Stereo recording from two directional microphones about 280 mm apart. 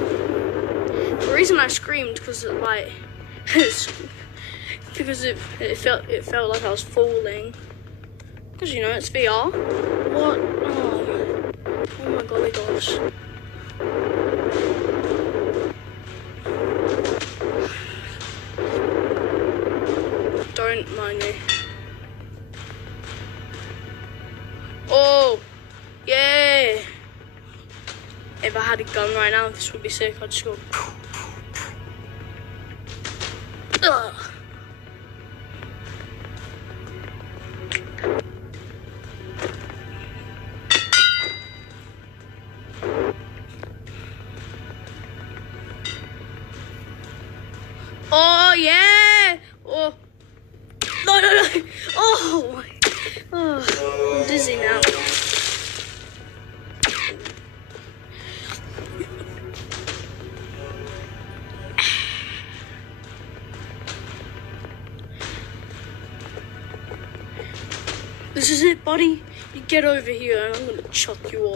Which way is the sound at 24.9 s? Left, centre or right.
Left.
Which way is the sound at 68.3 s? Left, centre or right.
Left.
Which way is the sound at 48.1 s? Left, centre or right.
Left.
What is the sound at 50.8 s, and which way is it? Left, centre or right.
Laughter, left.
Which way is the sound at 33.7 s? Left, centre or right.
Left.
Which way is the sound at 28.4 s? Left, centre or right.
Left.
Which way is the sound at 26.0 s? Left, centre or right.
Left.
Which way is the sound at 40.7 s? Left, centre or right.
Left.